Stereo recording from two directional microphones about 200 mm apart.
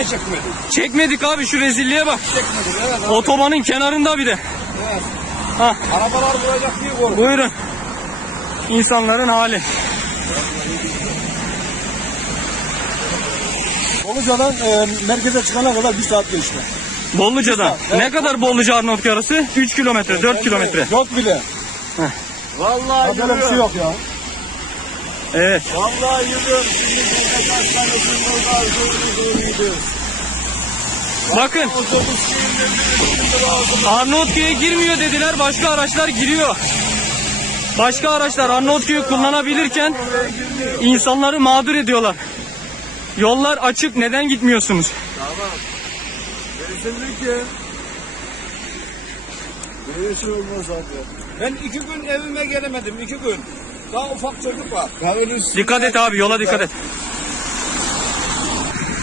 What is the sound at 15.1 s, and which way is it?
Speech, 20° left (ahead or behind).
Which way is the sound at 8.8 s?
15° left (ahead or behind).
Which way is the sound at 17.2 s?
Centre (ahead or behind).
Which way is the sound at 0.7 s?
Centre (ahead or behind).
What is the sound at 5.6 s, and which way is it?
Speech, 5° left (ahead or behind).